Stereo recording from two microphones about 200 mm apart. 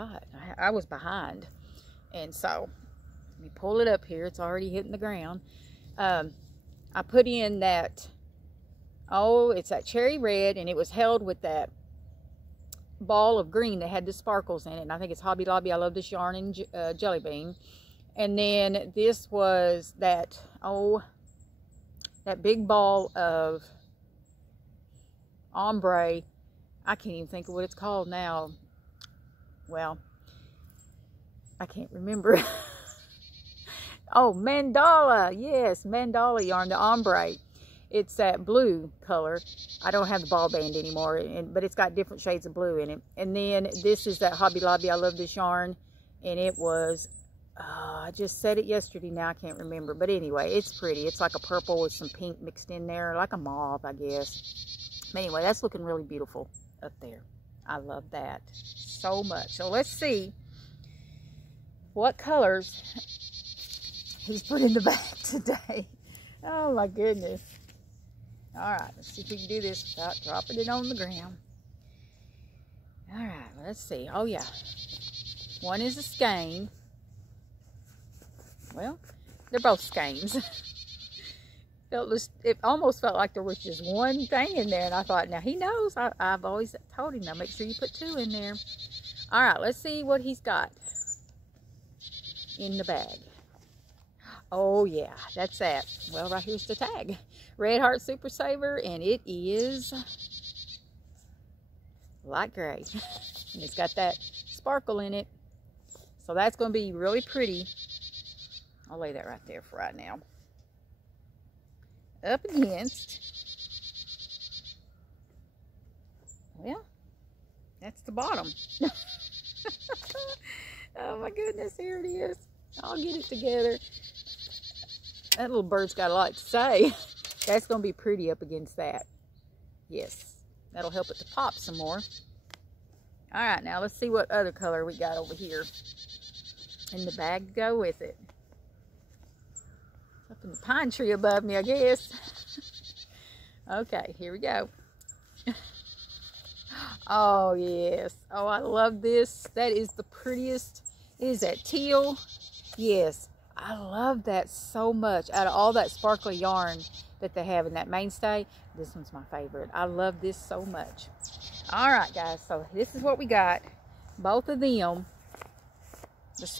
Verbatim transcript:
I was behind. And so, let me pull it up here. It's already hitting the ground. Um, I put in that, oh, it's that cherry red, and it was held with that ball of green that had the sparkles in it. And I think it's Hobby Lobby. I love this yarn and uh, jelly bean. And then this was that, oh, that big ball of ombre. I can't even think of what it's called now. Well, I can't remember. Oh, mandala. Yes, mandala yarn, the ombre. It's that blue color. I don't have the ball band anymore, and, but it's got different shades of blue in it. And then this is that Hobby Lobby. I love this yarn. And it was, uh, I just said it yesterday. Now I can't remember. But anyway, it's pretty. It's like a purple with some pink mixed in there. Like a mauve, I guess. But anyway, that's looking really beautiful up there. I love that so much. So let's see what colors he's put in the bag today. Oh my goodness. All right, let's see if we can do this without dropping it on the ground. All right, let's see. Oh yeah, one is a skein. Well, they're both skeins. It almost felt like there was just one thing in there, and I thought, now he knows. I, I've always told him, now make sure you put two in there. All right, let's see what he's got in the bag. Oh yeah, that's that. Well, right here's the tag. Red Heart Super Saver, and it is light gray. And it's got that sparkle in it. So that's going to be really pretty. I'll lay that right there for right now. Up against, well, that's the bottom. Oh my goodness, here it is. I'll get it together. That little bird's got a lot to say. That's going to be pretty up against that. Yes, that'll help it to pop some more. All right, now let's see what other color we got over here in the bag to go with it. Up in the pine tree above me, I guess. Okay, here we go. Oh, yes. Oh, I love this. That is the prettiest. Is that teal? Yes. I love that so much. Out of all that sparkly yarn that they have in that mainstay, this one's my favorite. I love this so much. All right, guys. So this is what we got. Both of them. The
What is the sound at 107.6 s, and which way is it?
Goat, 40° right (ahead or behind).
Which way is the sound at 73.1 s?
5° left (ahead or behind).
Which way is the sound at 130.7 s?
Centre (ahead or behind).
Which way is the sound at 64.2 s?
20° left (ahead or behind).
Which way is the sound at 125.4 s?
5° left (ahead or behind).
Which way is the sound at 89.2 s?
5° left (ahead or behind).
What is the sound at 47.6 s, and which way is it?
Speech, 10° left (ahead or behind).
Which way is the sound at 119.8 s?
5° left (ahead or behind).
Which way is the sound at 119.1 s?
40° right (ahead or behind).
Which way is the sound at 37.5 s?
5° left (ahead or behind).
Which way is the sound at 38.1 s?
5° left (ahead or behind).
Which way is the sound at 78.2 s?
15° left (ahead or behind).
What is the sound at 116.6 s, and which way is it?
Speech, 5° left (ahead or behind).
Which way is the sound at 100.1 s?
40° right (ahead or behind).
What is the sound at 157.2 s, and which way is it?
Speech, centre (ahead or behind).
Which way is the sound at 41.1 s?
10° left (ahead or behind).